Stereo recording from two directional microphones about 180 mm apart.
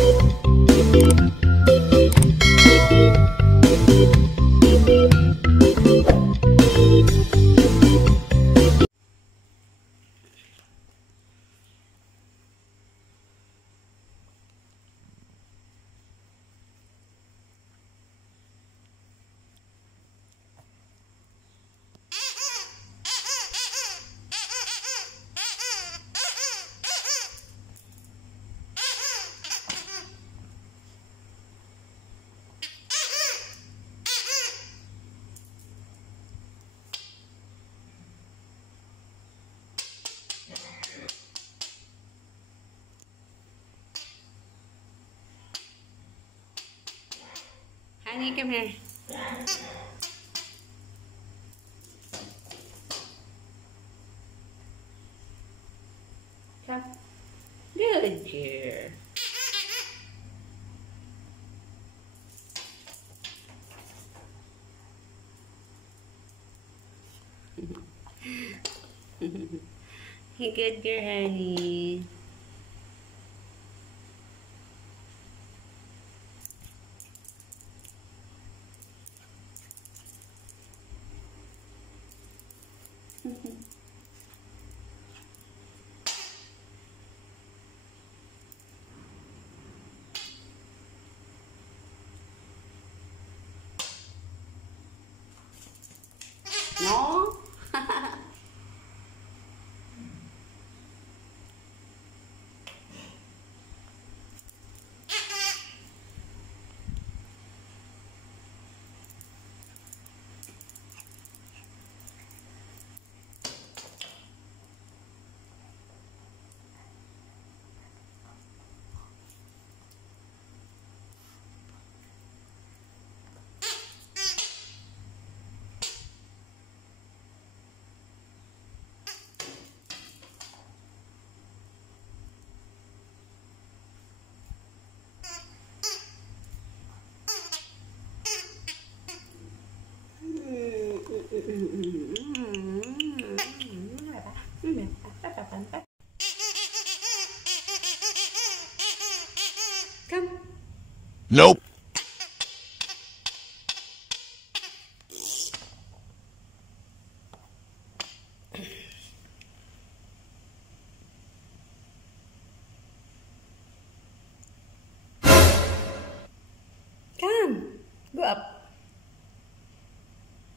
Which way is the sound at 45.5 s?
Centre (ahead or behind).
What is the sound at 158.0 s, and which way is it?
Finger snapping, 5° right (ahead or behind).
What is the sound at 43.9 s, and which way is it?
Finger snapping, 15° left (ahead or behind).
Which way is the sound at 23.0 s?
Centre (ahead or behind).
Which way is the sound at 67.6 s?
5° right (ahead or behind).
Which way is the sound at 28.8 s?
10° left (ahead or behind).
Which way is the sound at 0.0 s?
Centre (ahead or behind).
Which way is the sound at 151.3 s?
Centre (ahead or behind).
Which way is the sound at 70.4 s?
5° right (ahead or behind).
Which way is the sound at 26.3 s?
5° left (ahead or behind).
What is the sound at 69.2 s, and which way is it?
Speech, 5° right (ahead or behind).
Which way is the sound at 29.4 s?
Centre (ahead or behind).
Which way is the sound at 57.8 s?
25° right (ahead or behind).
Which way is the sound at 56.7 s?
25° right (ahead or behind).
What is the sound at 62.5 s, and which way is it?
Stir, 15° left (ahead or behind).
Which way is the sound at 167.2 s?
10° right (ahead or behind).